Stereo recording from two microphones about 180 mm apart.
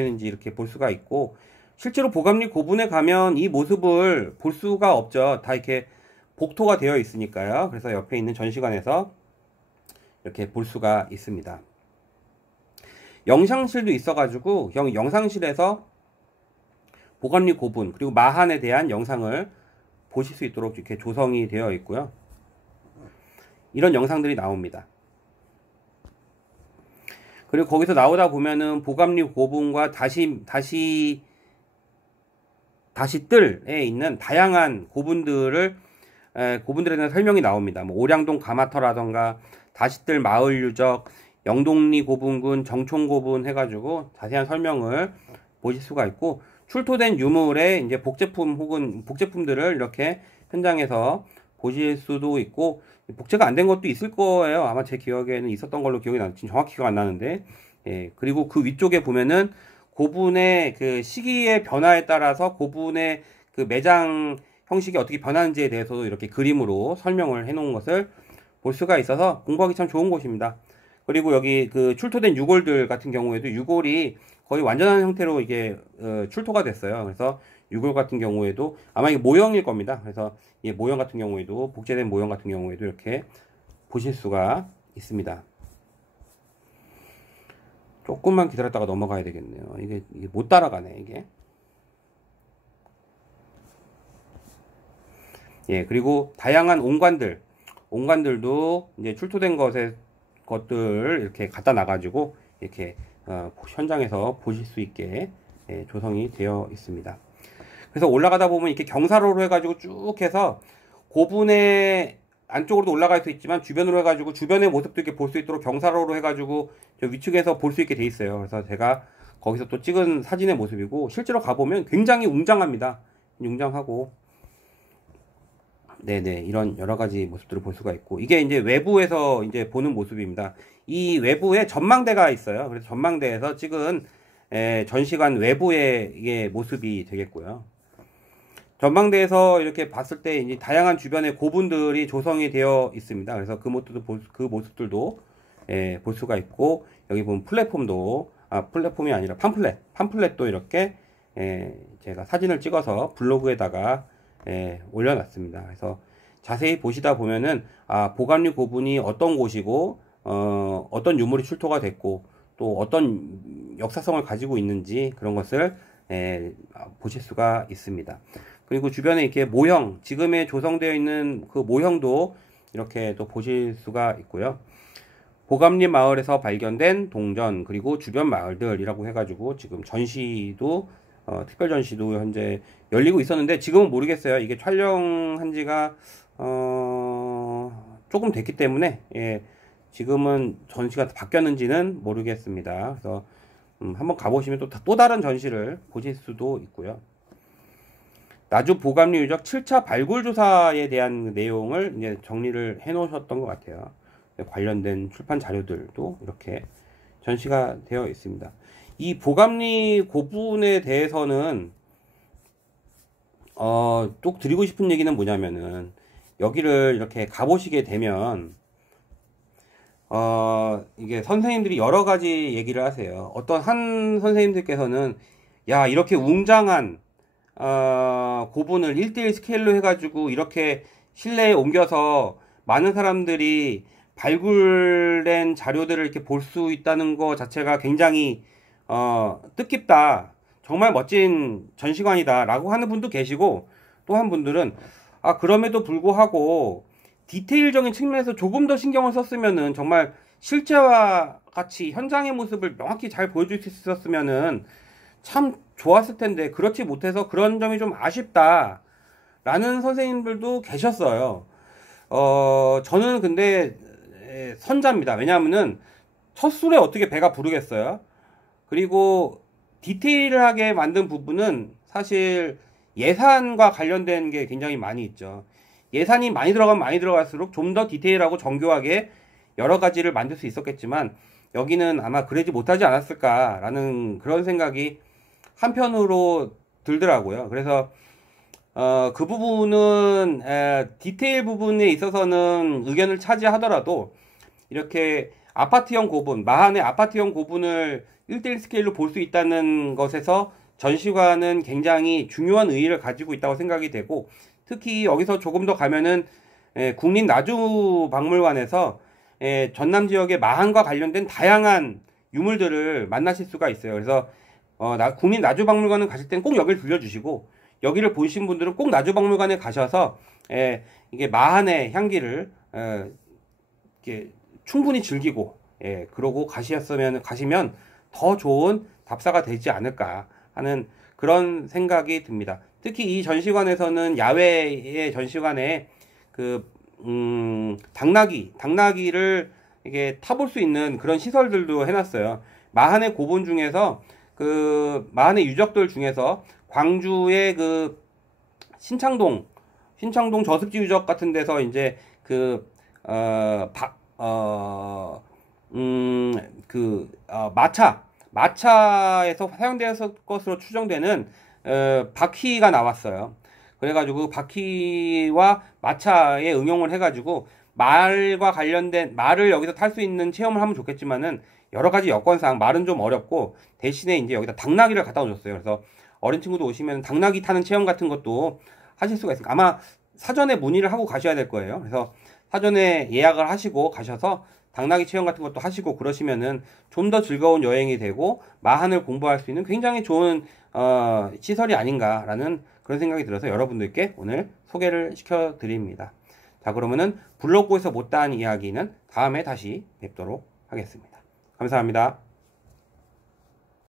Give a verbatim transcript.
되는지 이렇게 볼 수가 있고, 실제로 보감리 고분에 가면 이 모습을 볼 수가 없죠. 다 이렇게 복토가 되어 있으니까요. 그래서 옆에 있는 전시관에서 이렇게 볼 수가 있습니다. 영상실도 있어가지고 영, 영상실에서 보감리 고분 그리고 마한에 대한 영상을 보실 수 있도록 이렇게 조성이 되어 있고요. 이런 영상들이 나옵니다. 그리고 거기서 나오다 보면은 보감리 고분과 다시 다시 다시 뜰에 있는 다양한 고분들을 에, 고분들에 대한 설명이 나옵니다. 뭐 오량동 가마터라던가 다시뜰 마을 유적, 영동리 고분군, 정촌 고분 해가지고 자세한 설명을 보실 수가 있고, 출토된 유물의 이제 복제품 혹은 복제품들을 이렇게 현장에서 보실 수도 있고, 복제가 안 된 것도 있을 거예요. 아마 제 기억에는 있었던 걸로 기억이 나는지 정확히 기억 안 나는데, 예, 그리고 그 위쪽에 보면은 고분의 그 시기의 변화에 따라서 고분의 그 매장 형식이 어떻게 변하는지에 대해서도 이렇게 그림으로 설명을 해 놓은 것을 볼 수가 있어서 공부하기 참 좋은 곳입니다. 그리고 여기 그 출토된 유골들 같은 경우에도 유골이 거의 완전한 형태로 이게 어, 출토가 됐어요. 그래서 유골 같은 경우에도 아마 이게 모형일 겁니다. 그래서 이 모형 같은 경우에도 복제된 모형 같은 경우에도 이렇게 보실 수가 있습니다. 조금만 기다렸다가 넘어가야 되겠네요. 이게, 이게 못 따라가네, 이게. 예, 그리고 다양한 옹관들, 옹관들도 이제 출토된 것에, 것들 이렇게 갖다 놔가지고 이렇게 어, 현장에서 보실 수 있게 예, 조성이 되어 있습니다. 그래서 올라가다 보면 이렇게 경사로로 해가지고 쭉 해서 고분의 안쪽으로도 올라갈 수 있지만 주변으로 해가지고 주변의 모습도 이렇게 볼 수 있도록 경사로로 해가지고 저 위쪽에서 볼 수 있게 돼 있어요. 그래서 제가 거기서 또 찍은 사진의 모습이고, 실제로 가보면 굉장히 웅장합니다. 웅장하고, 네네, 이런 여러 가지 모습들을 볼 수가 있고, 이게 이제 외부에서 이제 보는 모습입니다. 이 외부에 전망대가 있어요. 그래서 전망대에서 찍은 에, 전시관 외부의 이게 모습이 되겠고요. 전망대에서 이렇게 봤을 때 이제 다양한 주변의 고분들이 조성이 되어 있습니다. 그래서 그 모습도 그 모습들도 예, 볼 수가 있고, 여기 보면 플랫폼도 아 플랫폼이 아니라 팜플렛 팜플렛도 이렇게 예, 제가 사진을 찍어서 블로그에다가 예, 올려놨습니다. 그래서 자세히 보시다 보면은 아 보감리 고분이 어떤 곳이고 어, 어떤 유물이 출토가 됐고 또 어떤 역사성을 가지고 있는지 그런 것을 예, 보실 수가 있습니다. 그리고 주변에 이렇게 모형, 지금에 조성되어 있는 그 모형도 이렇게 또 보실 수가 있고요. 보감리 마을에서 발견된 동전, 그리고 주변 마을들이라고 해가지고 지금 전시도, 어, 특별 전시도 현재 열리고 있었는데 지금은 모르겠어요. 이게 촬영한 지가, 어, 조금 됐기 때문에, 예, 지금은 전시가 바뀌었는지는 모르겠습니다. 그래서, 음, 한번 가보시면 또, 또 다른 전시를 보실 수도 있고요. 나주 보감리 유적 칠 차 발굴조사에 대한 내용을 이제 정리를 해 놓으셨던 것 같아요. 관련된 출판 자료들도 이렇게 전시가 되어 있습니다. 이 보감리 고분에 대해서는 어, 또 드리고 싶은 얘기는 뭐냐면은 여기를 이렇게 가보시게 되면 어, 이게 선생님들이 여러 가지 얘기를 하세요. 어떤 한 선생님들께서는 야, 이렇게 웅장한 어, 고분을 일 대일 스케일로 해가지고 이렇게 실내에 옮겨서 많은 사람들이 발굴된 자료들을 이렇게 볼 수 있다는 것 자체가 굉장히 어, 뜻깊다, 정말 멋진 전시관이다 라고 하는 분도 계시고, 또 한 분들은 아, 그럼에도 불구하고 디테일적인 측면에서 조금 더 신경을 썼으면은, 정말 실제와 같이 현장의 모습을 명확히 잘 보여줄 수 있었으면은 참 좋았을 텐데 그렇지 못해서 그런 점이 좀 아쉽다 라는 선생님들도 계셨어요. 어, 저는 근데 선자입니다. 왜냐하면은 첫 술에 어떻게 배가 부르겠어요. 그리고 디테일하게 만든 부분은 사실 예산과 관련된 게 굉장히 많이 있죠. 예산이 많이 들어가면 많이 들어갈수록 좀 더 디테일하고 정교하게 여러 가지를 만들 수 있었겠지만, 여기는 아마 그러지 못하지 않았을까라는 그런 생각이 한편으로 들더라고요. 그래서 어, 그 부분은 에, 디테일 부분에 있어서는 의견을 차지하더라도 이렇게 아파트형 고분, 마한의 아파트형 고분을 일 대일 스케일로 볼 수 있다는 것에서 전시관은 굉장히 중요한 의의를 가지고 있다고 생각이 되고, 특히 여기서 조금 더 가면은 에, 국립나주박물관에서 에, 전남 지역의 마한과 관련된 다양한 유물들을 만나실 수가 있어요. 그래서 어, 나, 국립나주박물관을 가실 때는 꼭 여기를 들려주시고, 여기를 보신 분들은 꼭 나주박물관에 가셔서 에, 이게 마한의 향기를 에, 이렇게 충분히 즐기고, 예, 그러고 가셨으면 가시면 더 좋은 답사가 되지 않을까 하는 그런 생각이 듭니다. 특히 이 전시관에서는 야외의 전시관에 그 음, 당나귀, 당나귀를 이게 타볼 수 있는 그런 시설들도 해놨어요. 마한의 고분 중에서 그 마한의 유적들 중에서 광주의 그 신창동, 신창동 저습지 유적 같은 데서 이제 그 어, 바, 어, 음, 그 어, 마차, 마차에서 사용되었을 것으로 추정되는 어, 바퀴가 나왔어요. 그래가지고 바퀴와 마차에 응용을 해가지고 말과 관련된, 말을 여기서 탈 수 있는 체험을 하면 좋겠지만은 여러가지 여건상 말은 좀 어렵고, 대신에 이제 여기다 당나귀를 갖다 놓으셨어요. 그래서 어린 친구도 오시면 당나귀 타는 체험 같은 것도 하실 수가 있으니까 아마 사전에 문의를 하고 가셔야 될 거예요. 그래서 사전에 예약을 하시고 가셔서 당나귀 체험 같은 것도 하시고 그러시면은 좀 더 즐거운 여행이 되고 마한을 공부할 수 있는 굉장히 좋은 어, 시설이 아닌가라는 그런 생각이 들어서 여러분들께 오늘 소개를 시켜드립니다. 자, 그러면은 블로그에서 못다한 이야기는 다음에 다시 뵙도록 하겠습니다. 감사합니다.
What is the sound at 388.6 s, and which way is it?
Speech, centre (ahead or behind).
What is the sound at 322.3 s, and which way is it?
Speech, 10° left (ahead or behind).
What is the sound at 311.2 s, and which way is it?
Speech, 5° left (ahead or behind).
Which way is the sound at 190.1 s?
10° left (ahead or behind).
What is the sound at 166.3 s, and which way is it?
Speech, 10° left (ahead or behind).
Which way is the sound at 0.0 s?
15° left (ahead or behind).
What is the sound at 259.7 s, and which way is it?
A man's voice, centre (ahead or behind).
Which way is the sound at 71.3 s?
15° left (ahead or behind).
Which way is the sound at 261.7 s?
15° left (ahead or behind).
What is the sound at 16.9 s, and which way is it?
Speech, 15° left (ahead or behind).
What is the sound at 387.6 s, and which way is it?
Speech, 10° left (ahead or behind).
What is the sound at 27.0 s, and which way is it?
Speech, 10° left (ahead or behind).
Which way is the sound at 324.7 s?
10° left (ahead or behind).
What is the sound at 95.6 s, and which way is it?
Speech, 10° left (ahead or behind).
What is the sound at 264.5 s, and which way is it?
Speech, centre (ahead or behind).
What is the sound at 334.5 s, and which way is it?
Speech, centre (ahead or behind).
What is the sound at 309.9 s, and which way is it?
Speech, centre (ahead or behind).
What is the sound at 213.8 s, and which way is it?
Speech, 15° left (ahead or behind).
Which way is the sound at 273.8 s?
15° left (ahead or behind).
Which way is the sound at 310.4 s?
15° left (ahead or behind).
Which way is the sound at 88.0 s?
15° left (ahead or behind).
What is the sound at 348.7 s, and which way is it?
Speech, 5° right (ahead or behind).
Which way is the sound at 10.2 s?
15° left (ahead or behind).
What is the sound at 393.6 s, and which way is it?
Speech, 10° left (ahead or behind).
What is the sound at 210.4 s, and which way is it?
Speech, 15° left (ahead or behind).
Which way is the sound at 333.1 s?
10° left (ahead or behind).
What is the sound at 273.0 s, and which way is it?
Speech, centre (ahead or behind).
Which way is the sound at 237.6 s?
10° left (ahead or behind).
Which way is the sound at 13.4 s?
5° left (ahead or behind).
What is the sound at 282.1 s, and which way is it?
Speech, 10° left (ahead or behind).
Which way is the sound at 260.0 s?
15° left (ahead or behind).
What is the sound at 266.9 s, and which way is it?
Speech, 10° left (ahead or behind).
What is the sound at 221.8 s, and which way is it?
Speech, 15° left (ahead or behind).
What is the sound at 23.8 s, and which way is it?
Speech, 10° left (ahead or behind).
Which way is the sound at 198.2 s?
10° left (ahead or behind).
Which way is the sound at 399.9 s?
15° left (ahead or behind).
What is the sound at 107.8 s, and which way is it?
Speech, 10° left (ahead or behind).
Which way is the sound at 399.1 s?
Centre (ahead or behind).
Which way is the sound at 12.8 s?
15° left (ahead or behind).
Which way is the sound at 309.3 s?
10° left (ahead or behind).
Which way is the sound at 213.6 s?
15° left (ahead or behind).